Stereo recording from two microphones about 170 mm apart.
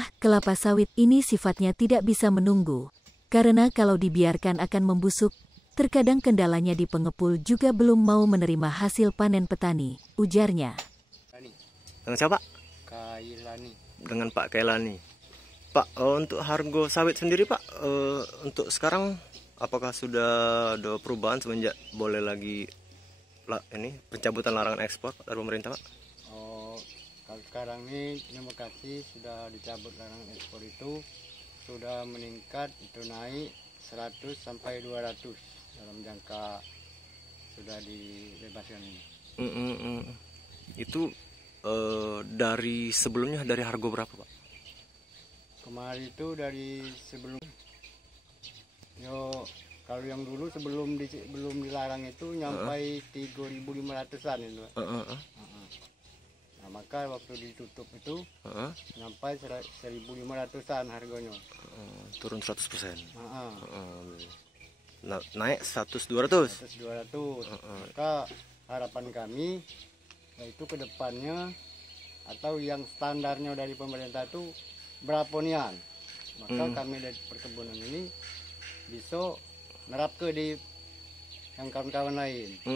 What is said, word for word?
kelapa sawit ini sifatnya tidak bisa menunggu, karena kalau dibiarkan akan membusuk. Terkadang kendalanya di pengepul juga belum mau menerima hasil panen petani, ujarnya. Dengan siapa? Kailani. Dengan Pak Kailani. Pak, untuk harga sawit sendiri Pak, untuk sekarang apakah sudah ada perubahan semenjak boleh lagi ini pencabutan larangan ekspor dari pemerintah Pak? Oh, sekarang ini terima kasih sudah dicabut larangan ekspor itu, sudah meningkat, itu naik seratus sampai dua ratus dalam jangka sudah dibebaskan ini. Mm -mm -mm. Itu uh, dari sebelumnya dari harga berapa Pak? Kemarin itu dari sebelum, yo kalau yang dulu sebelum di, belum dilarang itu nyampai tiga ribu lima ratusan itu. Uh -uh. Uh -uh. Nah, maka waktu ditutup itu uh -uh. nyampai seribu lima ratusan harganya. Uh, turun seratus persen. Uh -uh. Uh -uh. Nah, naik seratus dua ratus. seratus dua ratus. Uh -uh. Maka harapan kami yaitu ke depannya atau yang standarnya dari pemerintah itu beraponian, maka hmm. kami dari perkebunan ini bisa nerap ke di yang kawan-kawan lain.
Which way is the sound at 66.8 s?
Centre (ahead or behind).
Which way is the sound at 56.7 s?
Centre (ahead or behind).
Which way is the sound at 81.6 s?
Centre (ahead or behind).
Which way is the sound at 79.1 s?
5° left (ahead or behind).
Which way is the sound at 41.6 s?
15° left (ahead or behind).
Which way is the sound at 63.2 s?
Centre (ahead or behind).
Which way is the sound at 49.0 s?
10° left (ahead or behind).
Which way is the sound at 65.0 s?
15° left (ahead or behind).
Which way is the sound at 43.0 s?
15° left (ahead or behind).